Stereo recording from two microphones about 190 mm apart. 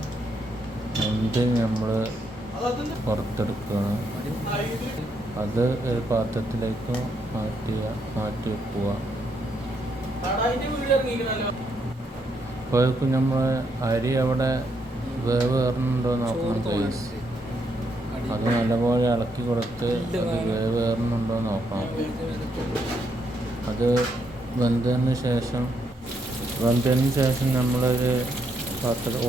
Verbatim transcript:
മുന്തി നമ്മൾ പുറത്തെടുക്കണം. അത് ഒരു പാത്രത്തിലേക്ക് മാറ്റി മാറ്റി വെക്കുക. അപ്പോഴേക്കും നമ്മൾ അരി അവിടെ വേവ് കയറുന്നുണ്ടോ നോക്കണം ഗൈസ്. അത് നല്ലപോലെ ഇളക്കി കൊടുത്ത് അത് വേവ് കയറുന്നുണ്ടോ നോക്കണം. അത് വെന്തതിന് ശേഷം വെന്തതിന് ശേഷം നമ്മളൊരു പാത്രം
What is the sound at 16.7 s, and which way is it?
Speech, 20° right (ahead or behind).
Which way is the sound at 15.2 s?
20° right (ahead or behind).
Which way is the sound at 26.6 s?
10° right (ahead or behind).